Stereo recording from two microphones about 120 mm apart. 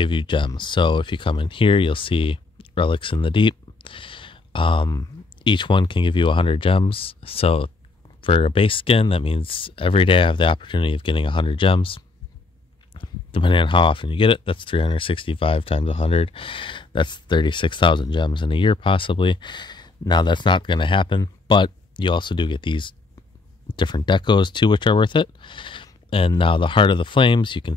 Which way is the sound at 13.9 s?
45° left (ahead or behind).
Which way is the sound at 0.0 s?
40° left (ahead or behind).